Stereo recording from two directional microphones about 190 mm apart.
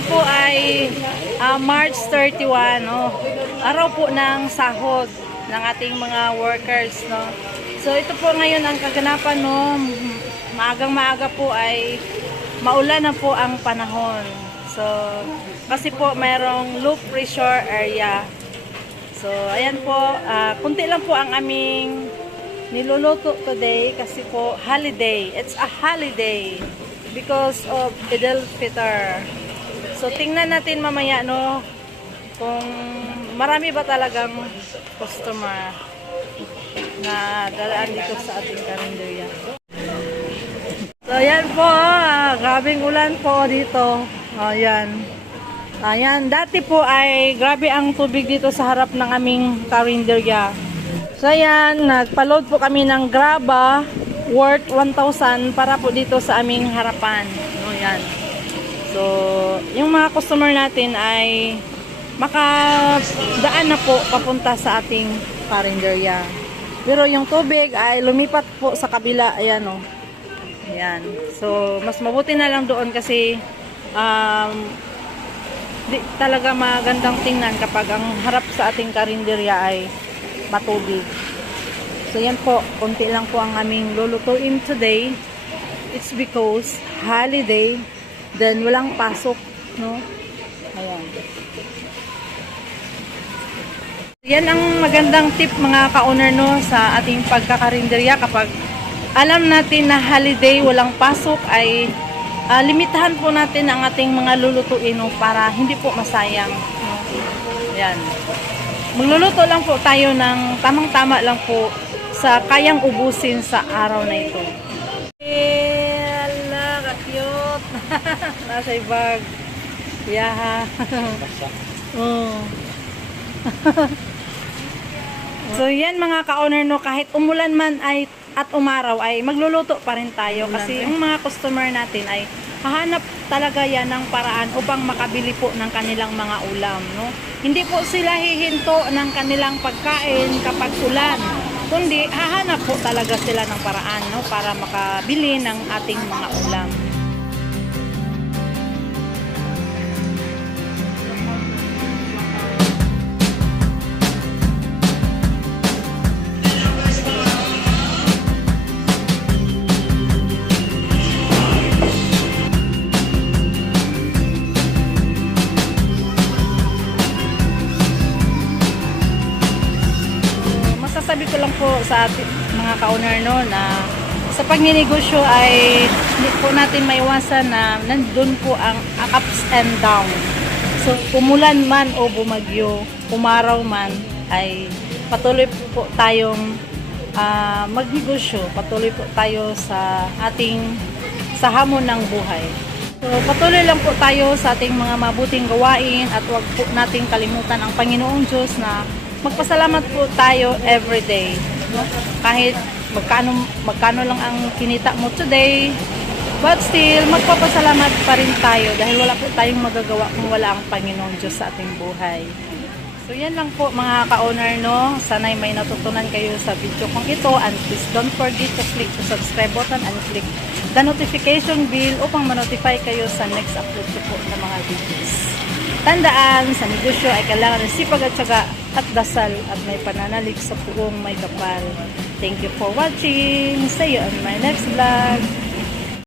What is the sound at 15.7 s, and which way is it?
A woman's voice, centre (ahead or behind).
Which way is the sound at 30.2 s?
5° right (ahead or behind).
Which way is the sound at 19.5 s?
5° left (ahead or behind).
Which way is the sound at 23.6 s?
15° left (ahead or behind).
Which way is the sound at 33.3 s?
Centre (ahead or behind).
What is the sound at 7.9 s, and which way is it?
A woman's voice, centre (ahead or behind).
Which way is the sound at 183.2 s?
Centre (ahead or behind).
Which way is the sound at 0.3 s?
Centre (ahead or behind).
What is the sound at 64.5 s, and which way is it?
Speech, 10° right (ahead or behind).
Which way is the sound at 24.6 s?
Centre (ahead or behind).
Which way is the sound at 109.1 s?
Centre (ahead or behind).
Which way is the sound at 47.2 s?
5° right (ahead or behind).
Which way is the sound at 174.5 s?
Centre (ahead or behind).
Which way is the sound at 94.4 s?
Centre (ahead or behind).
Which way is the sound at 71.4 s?
5° right (ahead or behind).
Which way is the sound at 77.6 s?
5° right (ahead or behind).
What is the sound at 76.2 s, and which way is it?
Speech, 5° left (ahead or behind).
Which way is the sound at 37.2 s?
Centre (ahead or behind).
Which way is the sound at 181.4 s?
Centre (ahead or behind).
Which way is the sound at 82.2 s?
15° right (ahead or behind).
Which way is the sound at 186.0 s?
Centre (ahead or behind).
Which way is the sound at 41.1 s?
5° right (ahead or behind).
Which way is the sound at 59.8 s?
Centre (ahead or behind).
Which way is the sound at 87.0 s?
15° right (ahead or behind).